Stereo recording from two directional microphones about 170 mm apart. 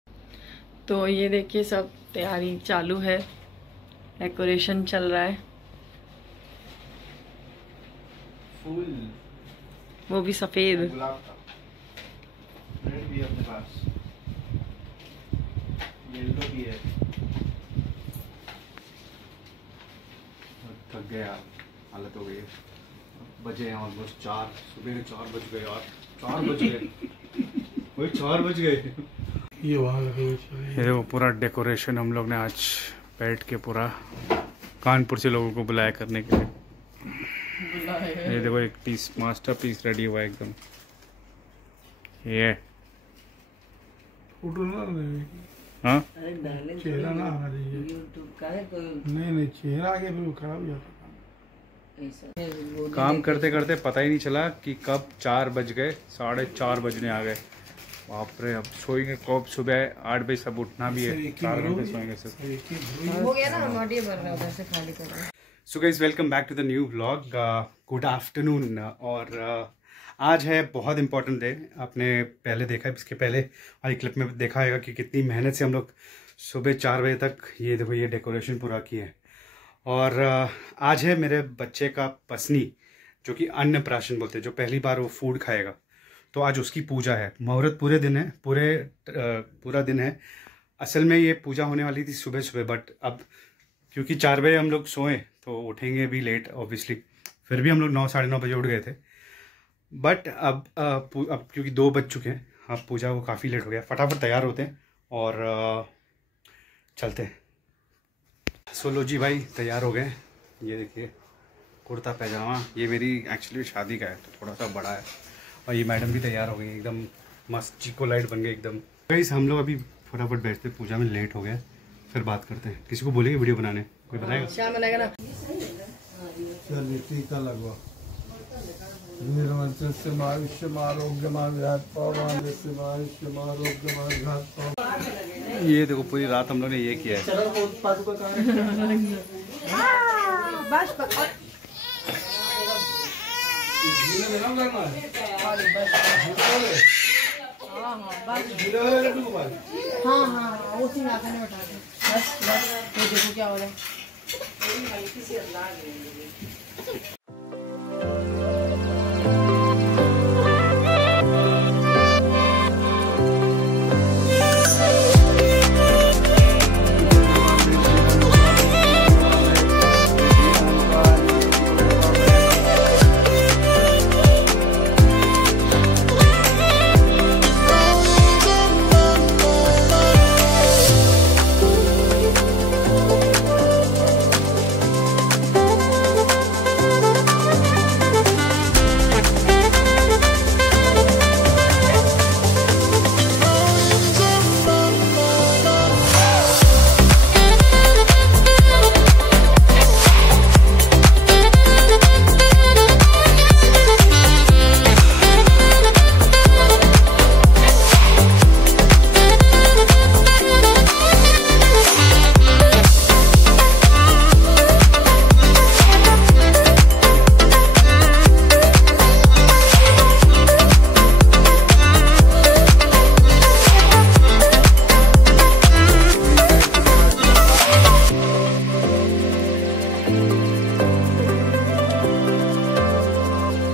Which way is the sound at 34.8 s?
Centre (ahead or behind).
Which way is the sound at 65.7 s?
Centre (ahead or behind).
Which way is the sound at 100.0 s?
5° left (ahead or behind).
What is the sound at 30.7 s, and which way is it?
Speech, 5° left (ahead or behind).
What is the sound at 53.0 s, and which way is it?
Speech, centre (ahead or behind).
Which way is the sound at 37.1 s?
55° right (ahead or behind).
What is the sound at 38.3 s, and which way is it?
Speech, 15° left (ahead or behind).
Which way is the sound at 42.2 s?
10° left (ahead or behind).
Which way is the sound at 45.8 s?
Centre (ahead or behind).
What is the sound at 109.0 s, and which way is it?
Speech, 5° left (ahead or behind).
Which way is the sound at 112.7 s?
5° right (ahead or behind).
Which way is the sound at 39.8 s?
50° left (ahead or behind).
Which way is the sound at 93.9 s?
Centre (ahead or behind).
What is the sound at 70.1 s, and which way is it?
Speech, centre (ahead or behind).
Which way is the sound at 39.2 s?
35° left (ahead or behind).